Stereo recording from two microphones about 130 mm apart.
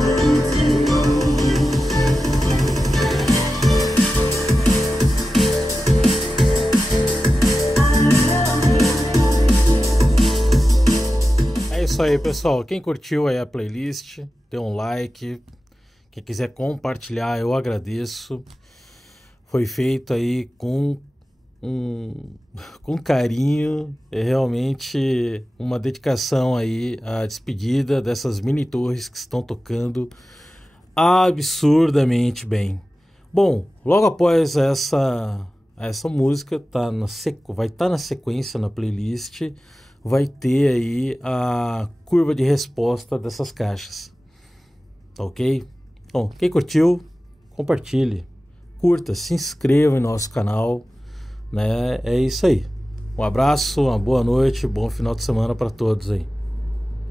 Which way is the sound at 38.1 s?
Centre (ahead or behind).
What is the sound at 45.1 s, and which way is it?
Speech, centre (ahead or behind).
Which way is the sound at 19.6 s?
Centre (ahead or behind).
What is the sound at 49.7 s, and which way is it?
Speech, 20° left (ahead or behind).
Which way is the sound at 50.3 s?
5° left (ahead or behind).